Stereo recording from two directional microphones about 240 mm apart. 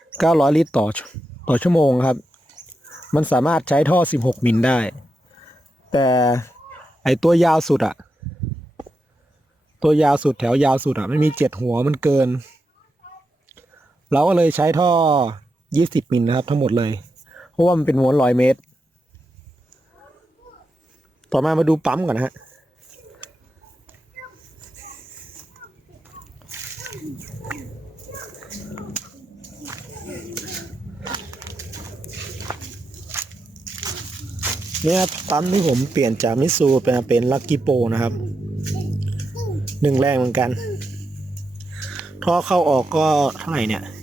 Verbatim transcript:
เก้าร้อยลิตรต่อต่อชั่วโมงครับมันสามารถใช้ท่อสิบหกมิลได้แต่ไอตัวยาวสุดอะตัวยาวสุดแถวยาวสุดอะไม่มีเจ็ดหัวมันเกินเราก็เลยใช้ท่อยี่สิบมิลนะครับทั้งหมดเลยเพราะว่ามันเป็นม้วนร้อยเมตรต่อมามาดูปั๊มก่อนนะฮะเนี่ยปั๊มที่ผมเปลี่ยนจากมิตซูเป็นเป็นลักกี้โปนะครับหนึ่งแรงเหมือนกันท่อเข้าออกก็เท่าไหร่เนี่ย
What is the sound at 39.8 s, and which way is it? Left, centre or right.
Speech, centre.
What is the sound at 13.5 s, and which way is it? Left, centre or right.
Speech, centre.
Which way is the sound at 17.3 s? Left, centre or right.
Centre.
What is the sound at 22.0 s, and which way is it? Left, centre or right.
Speech, centre.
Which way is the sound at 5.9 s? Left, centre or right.
Centre.